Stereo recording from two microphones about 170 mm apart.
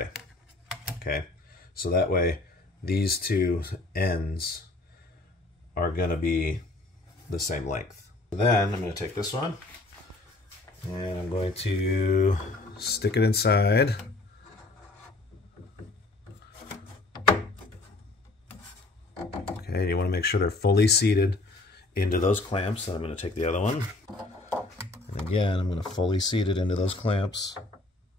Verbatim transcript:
Okay, so that way these two ends are going to be the same length. Then I'm going to take this one and I'm going to stick it inside. Okay, you want to make sure they're fully seated into those clamps. And I'm going to take the other one. And again, I'm going to fully seat it into those clamps.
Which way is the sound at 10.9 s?
30° left (ahead or behind).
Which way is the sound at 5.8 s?
60° left (ahead or behind).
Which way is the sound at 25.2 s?
35° left (ahead or behind).